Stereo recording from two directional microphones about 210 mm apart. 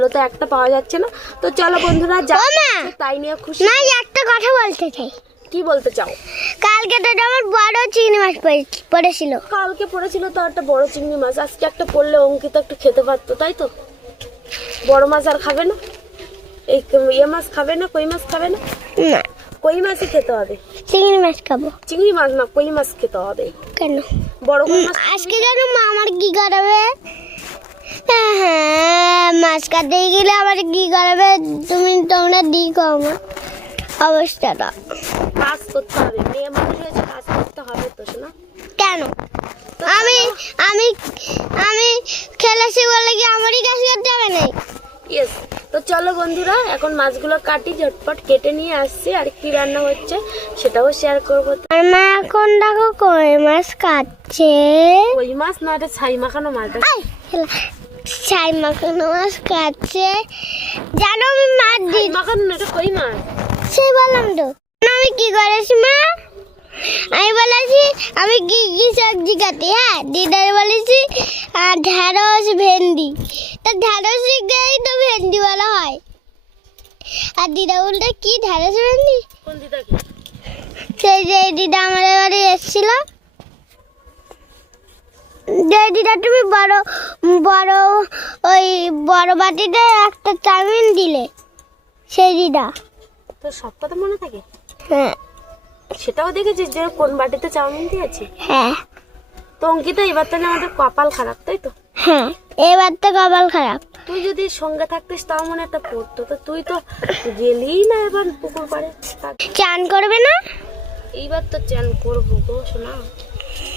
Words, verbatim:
তো একটা পাওয়া যাচ্ছে না। তো চলো বন্ধুরা যা তাই নিয়ে খুশি। না একটা কথা বলতে চাই। কি বলতে চাও? কালকে তো আমার বড় চিংড়ি মাছ পড়েছিল। কালকে পড়েছিল তো একটা বড় চিংড়ি মাছ, আজকে একটা পড়লে অঙ্কিত একটু খেতে পারতো, তাই তো? বড় মাছ আর খাবে না? এই ইয়ে মাছ খাবে না? কই মাছ খাবে না? না, কই মাছই খেতে হবে। চিংড়ি মাছ খাবো। চিংড়ি মাছ না, কই মাছ খেতে হবে। কেন? বড় কই মাছ। আজকে জানো মা আমার কি করাবে? হ্যাঁ, মাছ কাটতে গেলে আমার কি করাবে তুমি তোমরা দেখো আমার অবস্থাটা। কাজ করতে হবে, মেয়ে মানুষ হয়েছে কাজ করতে হবে তো শোনা। কেন? আমি আমি আমি খেলেছি বলে কি আমারই কাজ করতে হবে না? ইয়েস। তো চলো বন্ধুরা এখন মাছগুলো কাটি, ঝটপট কেটে নিয়ে আসছি, আর কি রান্না হচ্ছে সেটাও শেয়ার করবো। মা এখন দেখো কই মাছ কাটছে। কই মাছ না, এটা ছাই মাখানো মাছ। ছাই মাখানো মাছ কাটছে। জানো আমি মাছ দিই মাখানো না, এটা কই মাছ। সেই বললাম তো। আমি কি করেছি মা? আমি বলেছি আমি কি কি সবজি কাটি। হ্যাঁ, দিদার বলেছি ঢেঁড়স ভেন্ডি। তা ঢেঁড়স গেলেই তো ভেন্ডি বলা হয়, আর দিদা বলতে কি ঢেঁড়স ভেন্ডি। কোন দিদা? সেই যে দিদা আমাদের বাড়ি এসেছিল, যে দিদা তুমি বড় বড় ওই বড় বাটিতে একটা চাউমিন দিলে, সেই দিদা। তো সব কথা মনে থাকে? হ্যাঁ। সেটাও দেখেছিস যে কোন বাটিতে চাউমিন দিয়েছি? হ্যাঁ। তো অঙ্কিতা এবার তো আমাদের কপাল খারাপ, তাই তো? হ্যাঁ, এবার তো কপাল খারাপ। তুই যদি সঙ্গে থাকতিস তাও মনে একটা পড়তো, তো তুই তো গেলি না এবার পুকুর পাড়ে। চান করবে না? এইবার তো চান করবো গো সোনা।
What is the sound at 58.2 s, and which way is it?
Speech, centre (ahead or behind).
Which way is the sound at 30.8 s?
15° left (ahead or behind).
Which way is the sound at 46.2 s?
5° right (ahead or behind).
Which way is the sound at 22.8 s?
5° left (ahead or behind).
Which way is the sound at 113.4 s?
10° right (ahead or behind).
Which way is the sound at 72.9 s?
5° right (ahead or behind).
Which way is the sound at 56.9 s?
10° left (ahead or behind).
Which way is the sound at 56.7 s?
10° left (ahead or behind).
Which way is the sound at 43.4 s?
20° right (ahead or behind).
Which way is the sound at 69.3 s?
15° left (ahead or behind).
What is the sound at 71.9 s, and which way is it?
A child's voice, 5° right (ahead or behind).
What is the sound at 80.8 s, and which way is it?
A child's voice, 5° right (ahead or behind).